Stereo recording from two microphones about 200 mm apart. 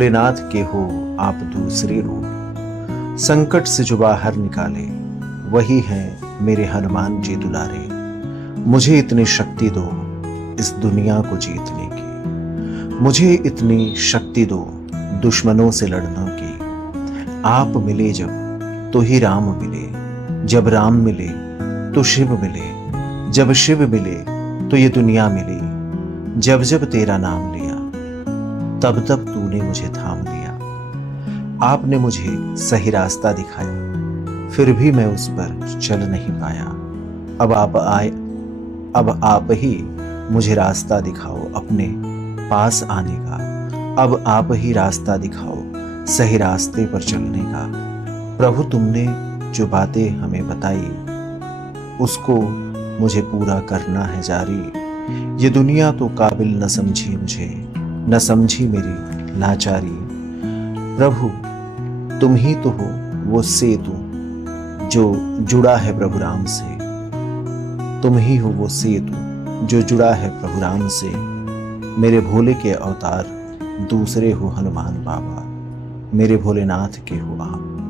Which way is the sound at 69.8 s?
15° right (ahead or behind).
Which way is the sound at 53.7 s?
Centre (ahead or behind).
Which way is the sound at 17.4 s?
15° right (ahead or behind).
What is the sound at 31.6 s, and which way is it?
Speech, 20° right (ahead or behind).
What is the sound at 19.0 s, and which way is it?
Speech, 15° right (ahead or behind).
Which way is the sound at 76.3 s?
15° right (ahead or behind).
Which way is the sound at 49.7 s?
15° right (ahead or behind).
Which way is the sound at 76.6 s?
Centre (ahead or behind).